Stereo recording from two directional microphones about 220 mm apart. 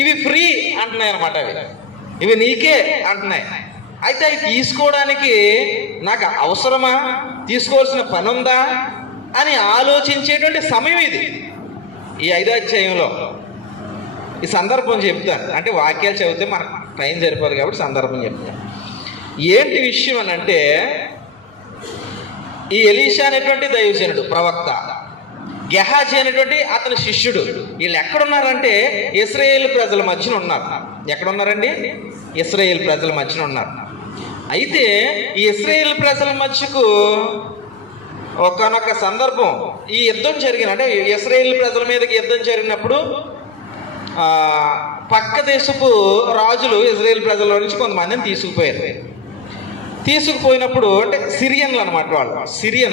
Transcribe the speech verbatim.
ఇవి ఫ్రీ అంటున్నాయి అనమాట, అవి ఇవి నీకే అంటున్నాయి. అయితే అవి తీసుకోవడానికి నాకు అవసరమా, తీసుకోవాల్సిన పని ఉందా అని ఆలోచించేటువంటి సమయం ఇది. ఈ ఐదో అధ్యాయంలో ఈ సందర్భం చెప్తాను, అంటే వాక్యాలు చదివితే మనకు టైం సరిపోదు కాబట్టి సందర్భం చెప్తాను. ఏంటి విషయం అని అంటే, ఈ ఎలీషా అనేటువంటి దైవజనుడు ప్రవక్త, గెహాజీ అనేటువంటి అతని శిష్యుడు, వీళ్ళు ఎక్కడున్నారంటే ఇశ్రాయేల్ ప్రజల మధ్యన ఉన్నారు. ఎక్కడున్నారండి? ఇశ్రాయేల్ ప్రజల మధ్యన ఉన్నారు. అయితే ఈ ఇశ్రాయేల్ ప్రజల మధ్యకు ఒకనొక సందర్భం ఈ యుద్ధం జరిగిన, అంటే ఇశ్రాయేల్ ప్రజల మీదకి యుద్ధం జరిగినప్పుడు పక్క దేశపు రాజులు ఇశ్రాయేల్ ప్రజల నుంచి కొంతమందిని తీసుకుపోయారు. తీసుకుపోయినప్పుడు అంటే సిరియన్లు అనమాట, వాళ్ళు సిరియన్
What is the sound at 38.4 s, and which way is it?
A man's voice, 30° left (ahead or behind).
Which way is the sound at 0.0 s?
25° left (ahead or behind).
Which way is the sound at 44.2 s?
25° left (ahead or behind).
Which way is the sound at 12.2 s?
25° left (ahead or behind).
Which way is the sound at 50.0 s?
25° left (ahead or behind).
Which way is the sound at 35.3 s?
25° left (ahead or behind).